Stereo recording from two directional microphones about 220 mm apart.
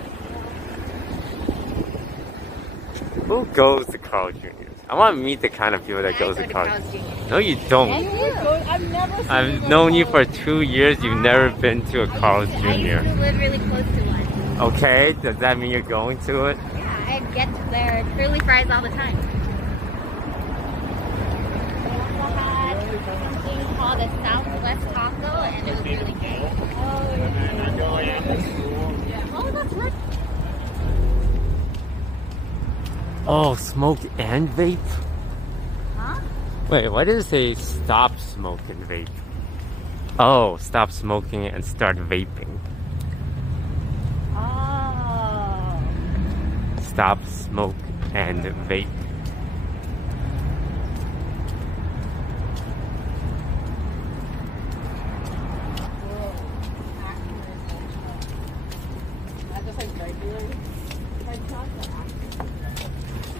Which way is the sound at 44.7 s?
25° right (ahead or behind).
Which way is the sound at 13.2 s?
45° left (ahead or behind).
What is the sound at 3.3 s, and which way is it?
Speech, 15° left (ahead or behind).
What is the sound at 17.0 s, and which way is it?
Speech, 40° left (ahead or behind).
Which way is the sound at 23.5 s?
30° right (ahead or behind).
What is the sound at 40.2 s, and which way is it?
Speech, 10° left (ahead or behind).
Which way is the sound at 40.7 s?
5° right (ahead or behind).